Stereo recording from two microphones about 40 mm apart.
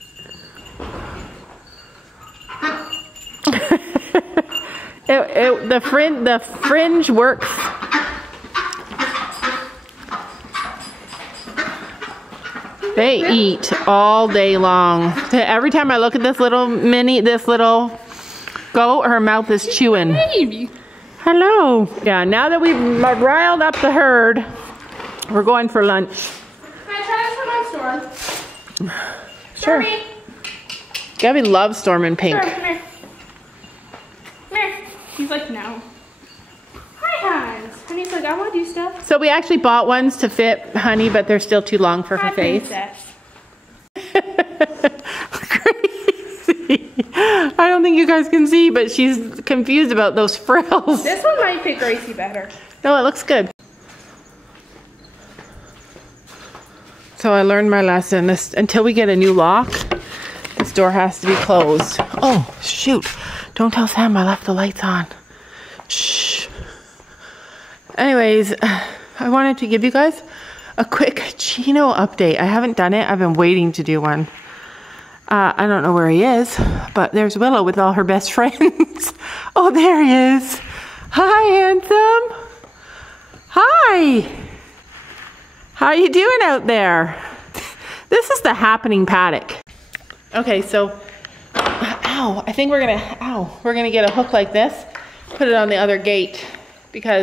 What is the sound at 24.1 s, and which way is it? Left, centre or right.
A woman's voice, right.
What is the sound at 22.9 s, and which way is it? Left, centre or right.
A woman's voice, right.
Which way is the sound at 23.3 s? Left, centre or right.
Right.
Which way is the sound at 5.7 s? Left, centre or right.
Right.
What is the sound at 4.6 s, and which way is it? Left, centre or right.
Clink, right.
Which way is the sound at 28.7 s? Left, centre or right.
Right.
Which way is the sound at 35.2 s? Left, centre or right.
Left.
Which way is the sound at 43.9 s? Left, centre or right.
Centre.